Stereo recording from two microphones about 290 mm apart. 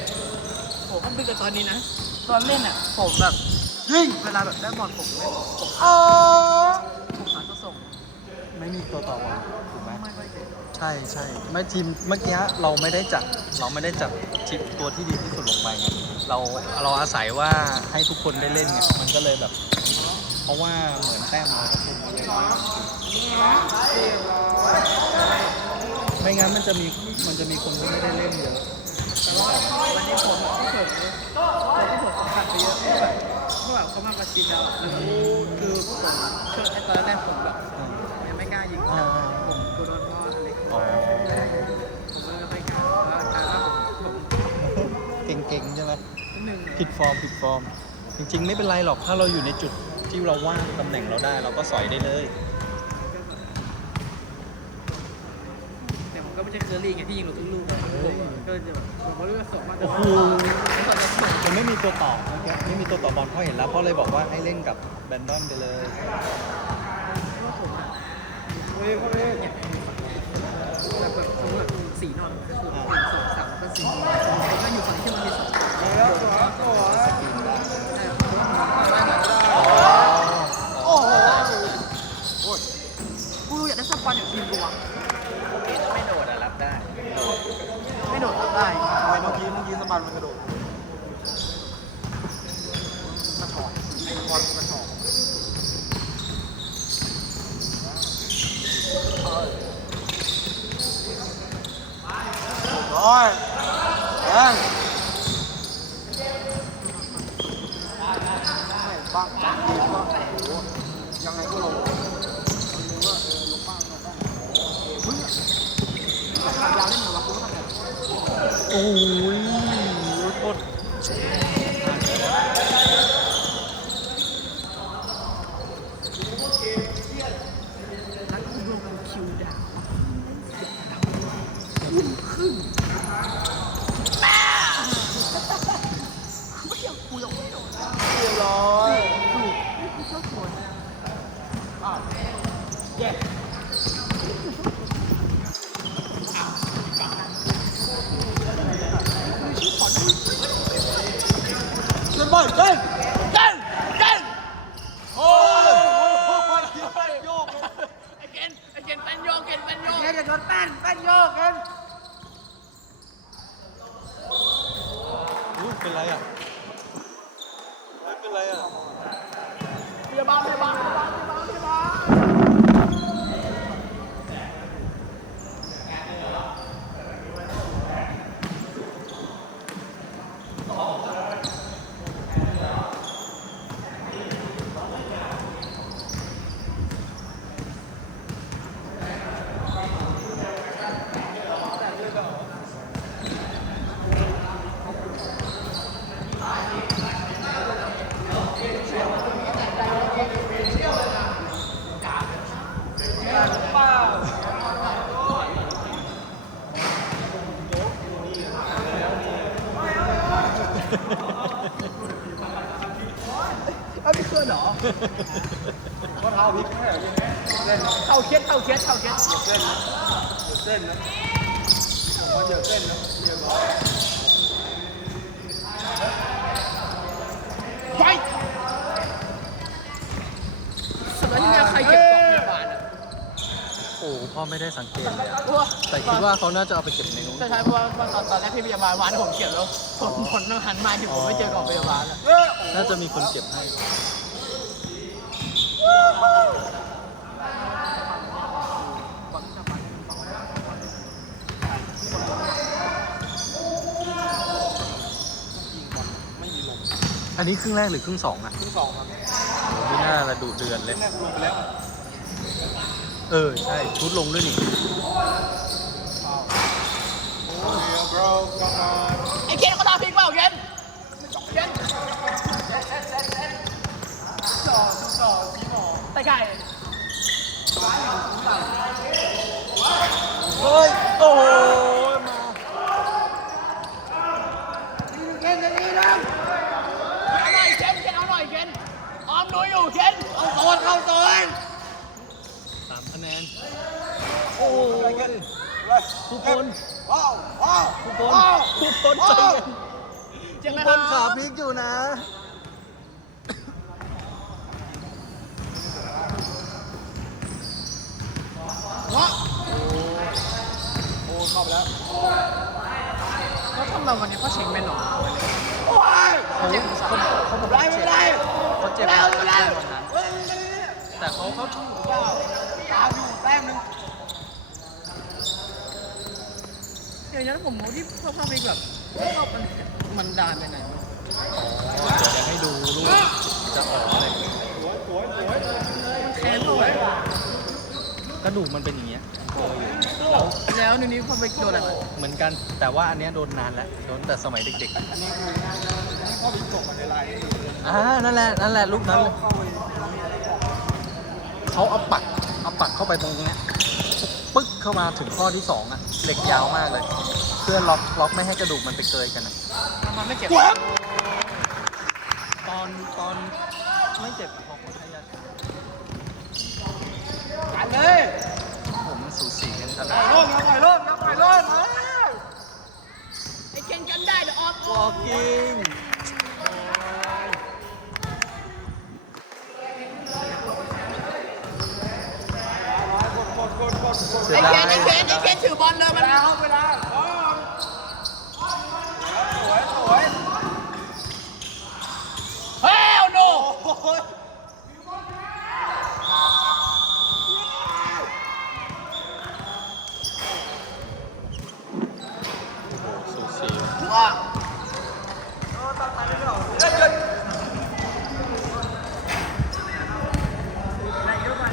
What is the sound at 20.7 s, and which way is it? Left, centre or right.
Speech, right.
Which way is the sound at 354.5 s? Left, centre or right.
Centre.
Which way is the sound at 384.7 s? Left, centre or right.
Right.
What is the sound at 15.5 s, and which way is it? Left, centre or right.
Speech, right.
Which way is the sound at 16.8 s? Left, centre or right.
Centre.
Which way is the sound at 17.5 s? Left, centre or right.
Centre.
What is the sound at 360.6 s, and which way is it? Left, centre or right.
Music, right.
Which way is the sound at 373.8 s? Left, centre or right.
Right.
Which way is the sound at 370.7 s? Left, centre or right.
Right.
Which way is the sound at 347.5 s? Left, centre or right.
Centre.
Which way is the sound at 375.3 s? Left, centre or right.
Right.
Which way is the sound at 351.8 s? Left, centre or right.
Centre.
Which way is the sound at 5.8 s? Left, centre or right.
Centre.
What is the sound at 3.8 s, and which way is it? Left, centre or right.
Speech, centre.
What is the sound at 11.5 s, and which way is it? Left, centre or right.
Speech, centre.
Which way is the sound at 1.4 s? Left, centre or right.
Right.